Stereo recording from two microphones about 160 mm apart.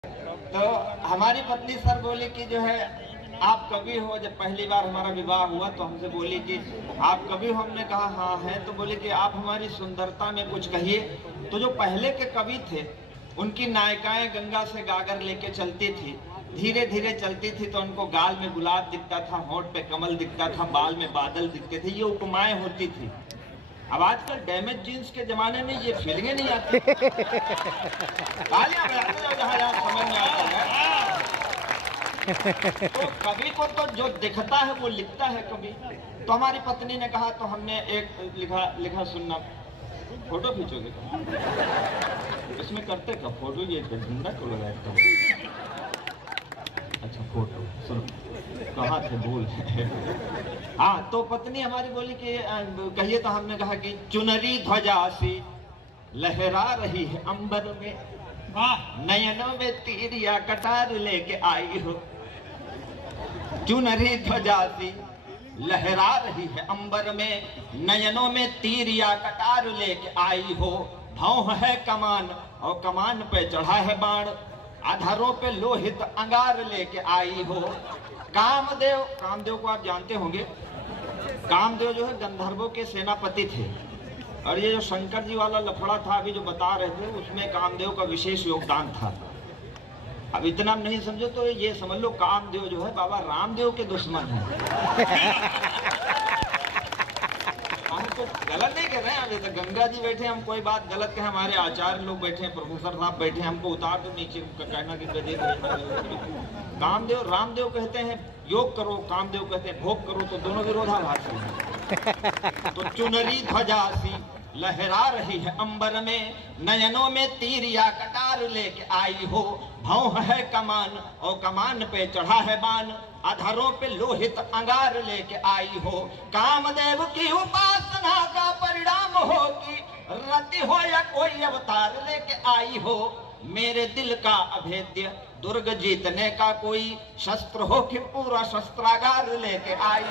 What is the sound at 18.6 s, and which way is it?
A man's voice, 40° left (ahead or behind).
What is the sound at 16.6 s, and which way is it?
A man's voice, centre (ahead or behind).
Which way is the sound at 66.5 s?
50° left (ahead or behind).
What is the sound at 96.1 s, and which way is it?
Applause, 10° right (ahead or behind).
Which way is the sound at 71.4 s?
45° left (ahead or behind).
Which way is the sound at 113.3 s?
45° left (ahead or behind).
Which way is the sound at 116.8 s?
45° left (ahead or behind).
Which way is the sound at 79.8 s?
45° left (ahead or behind).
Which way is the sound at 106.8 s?
45° left (ahead or behind).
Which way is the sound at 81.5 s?
45° left (ahead or behind).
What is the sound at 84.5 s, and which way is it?
A man's voice, 45° left (ahead or behind).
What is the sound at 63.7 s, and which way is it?
A man's voice, 55° left (ahead or behind).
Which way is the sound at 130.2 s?
45° left (ahead or behind).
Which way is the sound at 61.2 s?
55° left (ahead or behind).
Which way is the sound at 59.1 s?
45° left (ahead or behind).